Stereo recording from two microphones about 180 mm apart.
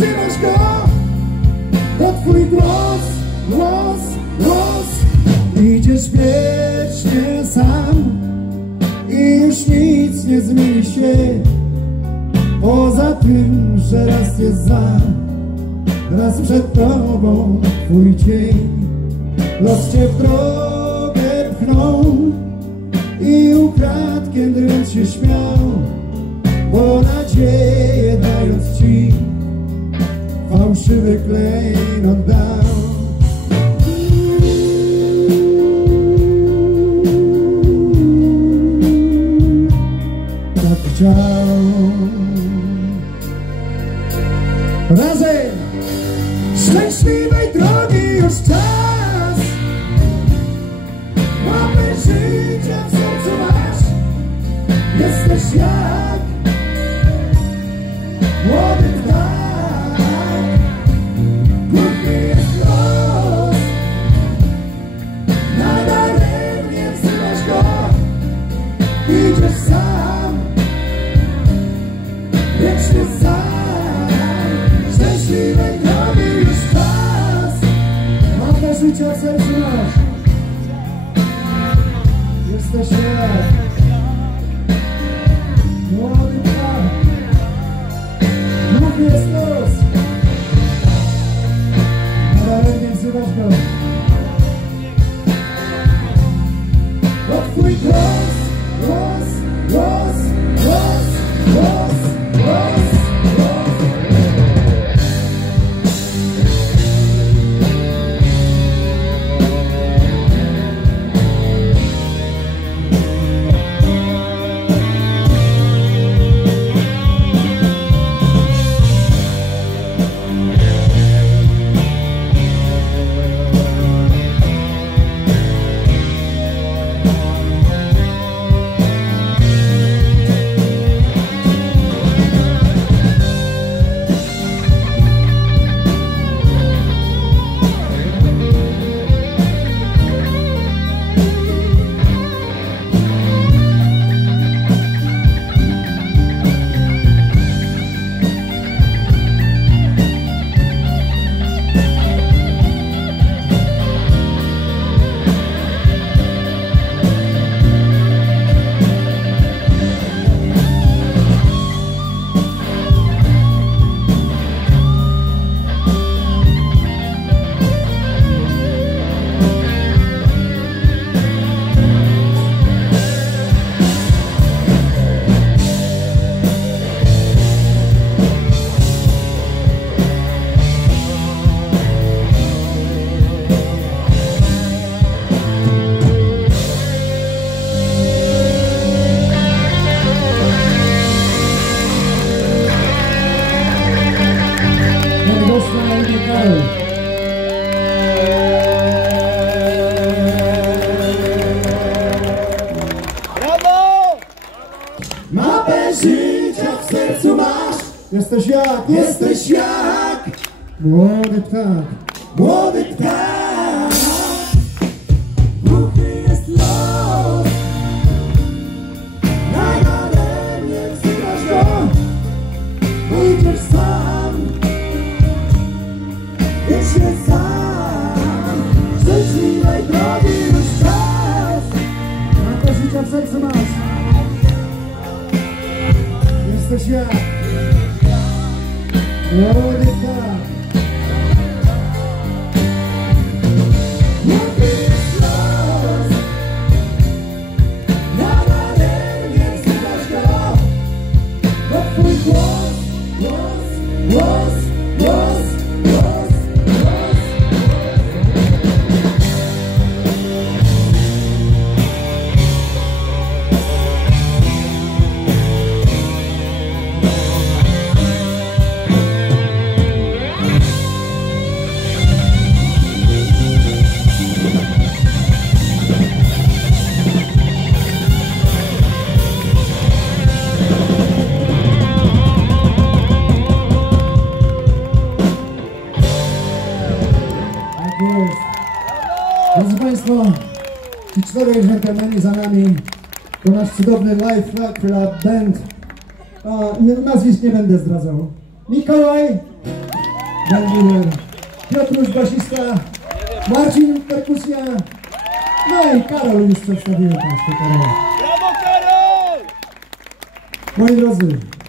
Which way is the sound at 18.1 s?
45° right (ahead or behind).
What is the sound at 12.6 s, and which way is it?
Music, 45° right (ahead or behind).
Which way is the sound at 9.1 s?
50° right (ahead or behind).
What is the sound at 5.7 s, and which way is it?
Music, 50° right (ahead or behind).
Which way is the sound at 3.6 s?
55° right (ahead or behind).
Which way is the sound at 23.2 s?
45° right (ahead or behind).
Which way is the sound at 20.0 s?
45° right (ahead or behind).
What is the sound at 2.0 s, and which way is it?
Music, 55° right (ahead or behind).